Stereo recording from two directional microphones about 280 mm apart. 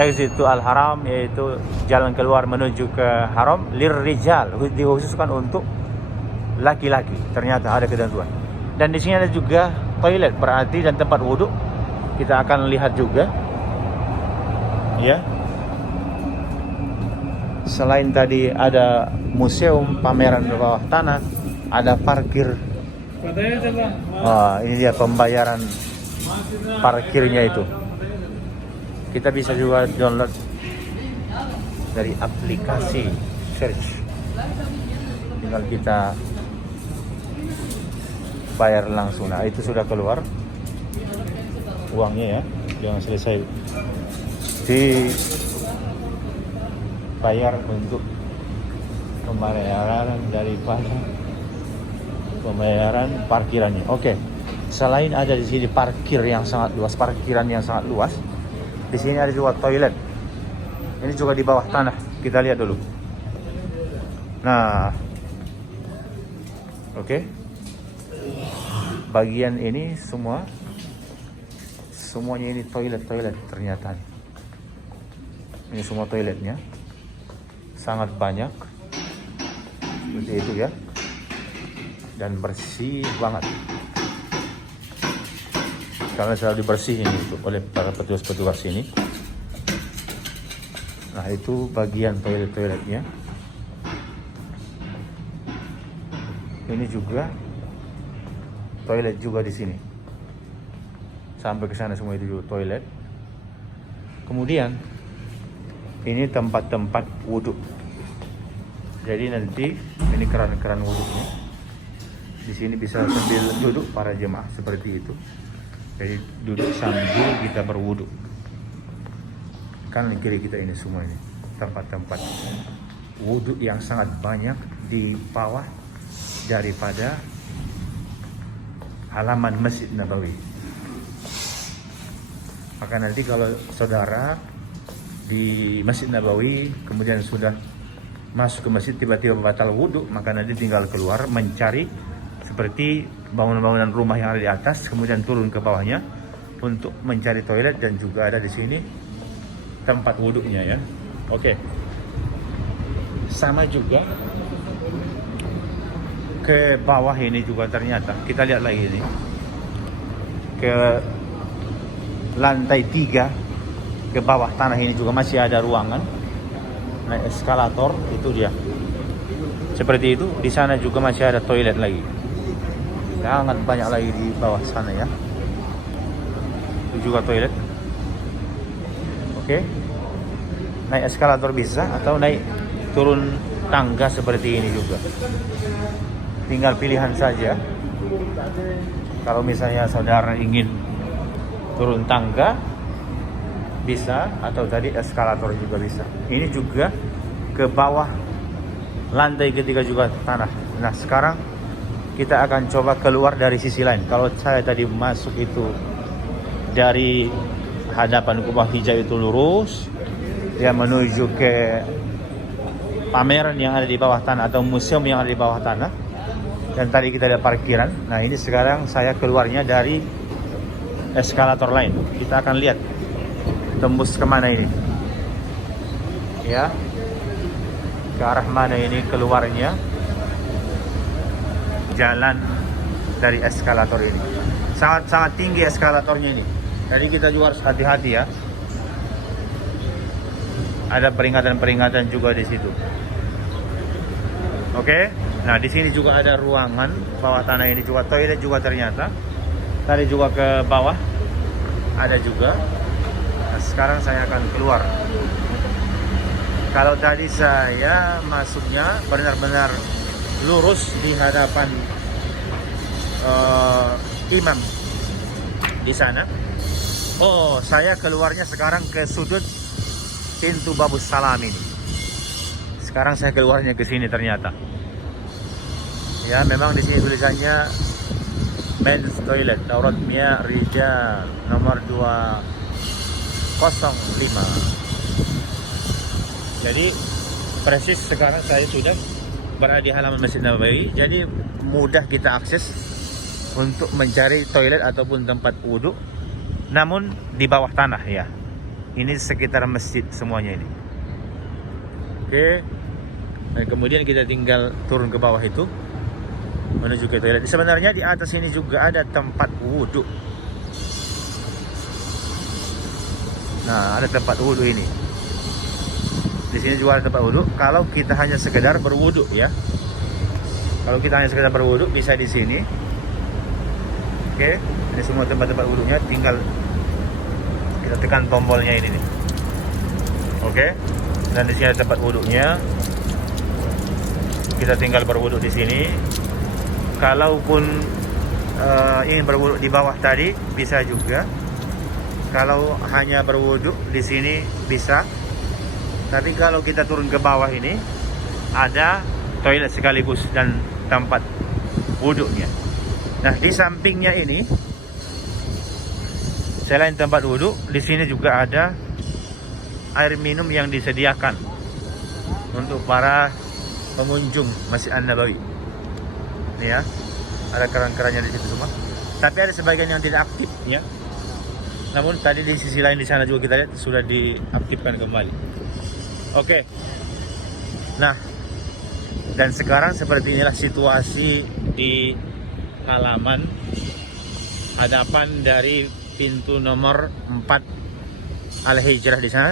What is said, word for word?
Itu Al-Haram, yaitu jalan keluar menuju ke haram lirrijal, dikhususkan untuk laki-laki. Ternyata ada ketentuan. Dan di sini ada juga toilet, berarti dan tempat wudhu. Kita akan lihat juga, ya. Selain tadi ada museum, pameran di bawah tanah, ada parkir. Oh, ini dia pembayaran parkirnya itu. Kita bisa juga download dari aplikasi search. Tinggal kita bayar langsung. Nah, itu sudah keluar uangnya ya. Jangan selesai dibayar untuk pembayaran daripada pembayaran parkirannya. Oke. Selain ada di sini parkir yang sangat luas, parkiran yang sangat luas, di sini ada juga toilet. Ini juga di bawah tanah. Kita lihat dulu. Nah, oke. Okay. Bagian ini semua, semuanya ini toilet-toilet ternyata. Ini semua toiletnya, sangat banyak. Seperti itu ya. Dan bersih banget. Karena selalu dibersihin itu oleh para petugas-petugas ini. Nah, itu bagian toilet-toiletnya. Ini juga toilet juga di sini. Sampai ke sana semua itu juga toilet. Kemudian ini tempat-tempat wudhu. Jadi nanti ini keran-keran wudhunya. Di sini bisa sambil duduk para jemaah seperti itu. Jadi duduk sambil kita berwudhu. Kan kiri kita ini semua ini tempat-tempat wudhu yang sangat banyak di bawah daripada halaman Masjid Nabawi. Maka nanti kalau saudara di Masjid Nabawi kemudian sudah masuk ke masjid tiba-tiba batal wudhu, maka nanti tinggal keluar mencari seperti bangunan-bangunan rumah yang ada di atas, kemudian turun ke bawahnya untuk mencari toilet, dan juga ada di sini tempat wudhunya ya. Oke. Sama juga ke bawah ini juga ternyata. Kita lihat lagi ini. Ke lantai tiga ke bawah tanah ini juga masih ada ruangan. Naik eskalator, itu dia. Seperti itu. Di sana juga masih ada toilet lagi. Sangat banyak lagi di bawah sana ya. Itu juga toilet. Oke. Naik eskalator bisa, atau naik turun tangga seperti ini juga. Tinggal pilihan saja. Kalau misalnya saudara ingin turun tangga bisa, atau tadi eskalator juga bisa. Ini juga ke bawah lantai ketiga juga tanah. Nah, sekarang kita akan coba keluar dari sisi lain. Kalau saya tadi masuk itu dari hadapan kubah hijau itu lurus, dia menuju ke pameran yang ada di bawah tanah atau museum yang ada di bawah tanah. Dan tadi kita lihat parkiran. Nah ini sekarang saya keluarnya dari eskalator lain. Kita akan lihat tembus kemana ini. Ya, ke arah mana ini keluarnya jalan dari eskalator ini. Sangat-sangat tinggi eskalatornya ini. Jadi kita juga harus hati-hati ya. Ada peringatan-peringatan juga di situ. Oke. Nah, di sini juga ada ruangan bawah tanah ini juga, toilet juga ternyata. Tadi juga ke bawah ada juga. Nah, sekarang saya akan keluar. Kalau tadi saya masuknya benar-benar lurus di hadapan uh, imam di sana. Oh, saya keluarnya sekarang ke sudut pintu Babus Salam ini. Sekarang saya keluarnya ke sini ternyata. Ya, memang di sini tulisannya men's toilet, Aurat Mia Rijal nomor dua nol lima. Jadi persis sekarang saya sudah berada di halaman Masjid Nabawi. Jadi mudah kita akses untuk mencari toilet ataupun tempat wudhu, namun di bawah tanah ya. Ini sekitar masjid semuanya ini. Oke. Dan kemudian kita tinggal turun ke bawah itu menuju ke toilet. Sebenarnya di atas ini juga ada tempat wudhu. Nah, ada tempat wudhu ini. Di sini juga ada tempat wudhu. Kalau kita hanya sekedar berwudhu ya. Kalau kita hanya sekedar berwudhu bisa di sini. Oke, ini semua tempat-tempat wudhunya. Tinggal kita tekan tombolnya ini nih. Oke. Dan di sini ada tempat wudhunya. Kita tinggal berwudhu di sini. Kalaupun uh, ingin berwudhu di bawah tadi bisa juga. Kalau hanya berwudhu di sini bisa. Tapi kalau kita turun ke bawah ini ada toilet sekaligus dan tempat wudhunya. Nah, di sampingnya ini selain tempat wudhu, di sini juga ada air minum yang disediakan untuk para pengunjung Masjid An-Nabawi. Ya, ada keran-kerannya di situ semua. Tapi ada sebagian yang tidak aktif ya. Namun tadi di sisi lain di sana juga kita lihat sudah diaktifkan kembali. Oke. Nah, dan sekarang seperti inilah situasi di halaman hadapan dari pintu nomor empat Al-Hijrah di sana.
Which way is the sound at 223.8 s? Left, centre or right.
Centre.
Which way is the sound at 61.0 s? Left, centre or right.
Centre.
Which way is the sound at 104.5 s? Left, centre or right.
Centre.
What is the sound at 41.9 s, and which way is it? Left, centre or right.
Speech, left.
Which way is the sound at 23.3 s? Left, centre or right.
Left.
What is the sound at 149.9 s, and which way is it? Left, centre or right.
A man's voice, centre.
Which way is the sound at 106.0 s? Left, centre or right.
Centre.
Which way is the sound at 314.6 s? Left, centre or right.
Centre.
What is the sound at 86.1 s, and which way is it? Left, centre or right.
Speech, centre.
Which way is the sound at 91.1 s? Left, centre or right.
Centre.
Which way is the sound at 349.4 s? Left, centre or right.
Centre.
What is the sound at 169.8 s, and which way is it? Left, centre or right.
Speech, centre.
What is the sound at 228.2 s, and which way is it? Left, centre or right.
Speech, centre.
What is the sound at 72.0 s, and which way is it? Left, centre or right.
Speech, centre.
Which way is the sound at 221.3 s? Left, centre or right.
Centre.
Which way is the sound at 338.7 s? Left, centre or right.
Centre.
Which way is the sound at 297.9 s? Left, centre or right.
Centre.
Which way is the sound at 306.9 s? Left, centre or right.
Centre.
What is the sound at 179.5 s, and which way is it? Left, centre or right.
A man's voice, centre.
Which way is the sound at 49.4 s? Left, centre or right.
Left.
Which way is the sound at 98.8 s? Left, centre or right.
Centre.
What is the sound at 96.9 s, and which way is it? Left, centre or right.
A man's voice, centre.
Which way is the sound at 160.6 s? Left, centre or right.
Centre.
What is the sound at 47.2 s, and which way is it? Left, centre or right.
A man's voice, centre.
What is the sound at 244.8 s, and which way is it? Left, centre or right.
Speech, centre.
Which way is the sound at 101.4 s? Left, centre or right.
Centre.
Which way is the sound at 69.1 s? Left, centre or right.
Centre.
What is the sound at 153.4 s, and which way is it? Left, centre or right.
A man's voice, centre.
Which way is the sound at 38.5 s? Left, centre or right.
Centre.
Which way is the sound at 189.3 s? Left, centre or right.
Centre.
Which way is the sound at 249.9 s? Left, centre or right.
Centre.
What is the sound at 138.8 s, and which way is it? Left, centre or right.
A man's voice, centre.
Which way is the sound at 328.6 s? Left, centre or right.
Centre.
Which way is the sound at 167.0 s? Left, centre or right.
Centre.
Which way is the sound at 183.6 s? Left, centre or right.
Centre.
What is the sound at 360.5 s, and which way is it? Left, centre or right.
Speech, centre.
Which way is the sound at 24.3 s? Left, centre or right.
Centre.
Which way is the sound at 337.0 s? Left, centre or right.
Centre.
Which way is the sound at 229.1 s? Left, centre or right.
Centre.